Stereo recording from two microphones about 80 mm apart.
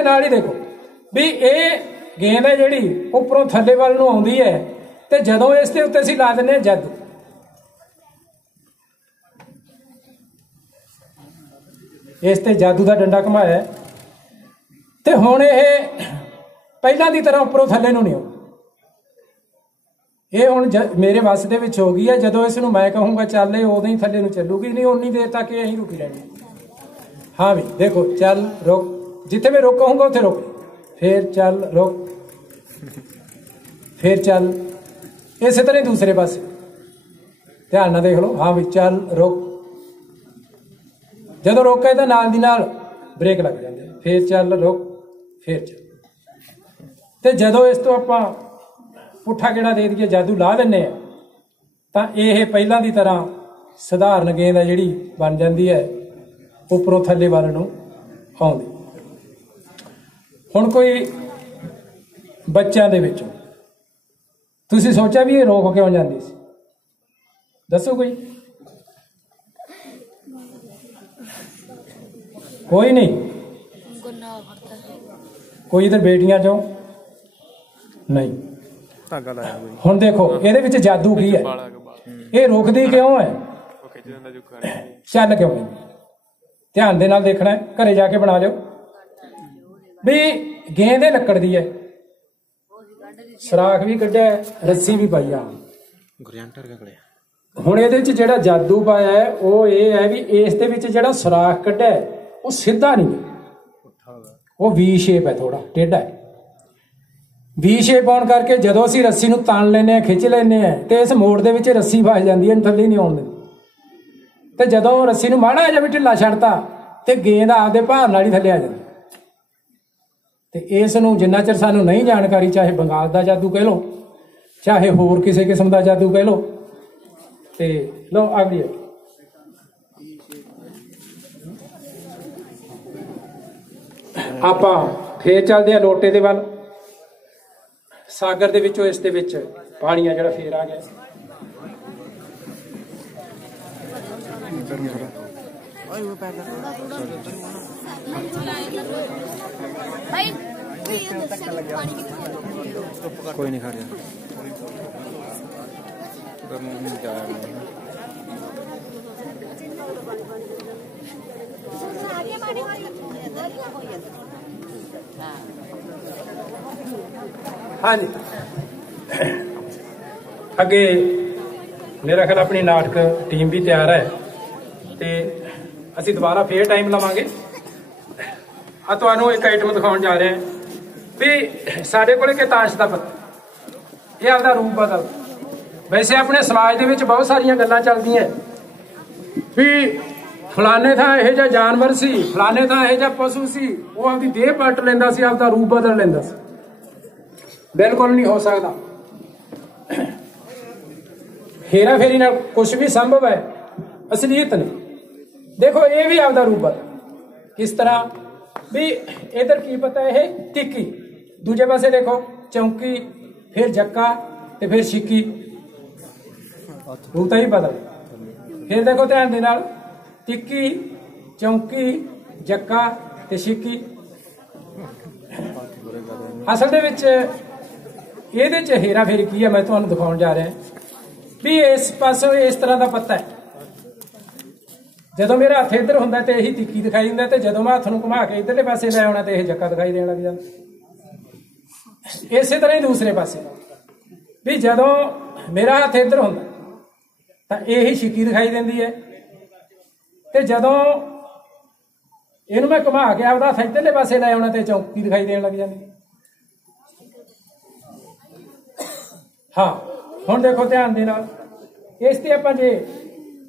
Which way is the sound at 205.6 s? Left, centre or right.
Right.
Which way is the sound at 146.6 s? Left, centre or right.
Centre.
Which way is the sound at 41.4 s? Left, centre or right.
Centre.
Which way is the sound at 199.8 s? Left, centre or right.
Centre.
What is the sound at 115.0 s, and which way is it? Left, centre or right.
A man's voice, centre.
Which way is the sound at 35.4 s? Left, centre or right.
Centre.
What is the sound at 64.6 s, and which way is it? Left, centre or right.
Speech, centre.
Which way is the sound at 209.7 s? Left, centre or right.
Centre.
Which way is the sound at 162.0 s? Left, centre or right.
Right.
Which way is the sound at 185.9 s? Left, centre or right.
Centre.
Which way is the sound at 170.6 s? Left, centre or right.
Left.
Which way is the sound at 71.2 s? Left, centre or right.
Centre.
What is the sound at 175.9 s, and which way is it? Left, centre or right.
A man's voice, right.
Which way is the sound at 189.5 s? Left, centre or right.
Right.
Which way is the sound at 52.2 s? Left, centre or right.
Centre.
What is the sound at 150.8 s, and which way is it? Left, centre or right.
Speech, right.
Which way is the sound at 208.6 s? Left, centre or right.
Centre.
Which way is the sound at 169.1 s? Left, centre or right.
Left.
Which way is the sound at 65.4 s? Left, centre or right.
Centre.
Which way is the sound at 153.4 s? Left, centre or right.
Centre.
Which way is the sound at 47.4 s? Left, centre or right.
Centre.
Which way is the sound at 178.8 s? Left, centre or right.
Centre.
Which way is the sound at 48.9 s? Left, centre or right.
Centre.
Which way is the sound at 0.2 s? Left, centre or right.
Centre.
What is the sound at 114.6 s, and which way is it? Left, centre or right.
A man's voice, centre.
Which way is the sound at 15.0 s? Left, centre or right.
Centre.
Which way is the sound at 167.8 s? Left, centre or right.
Left.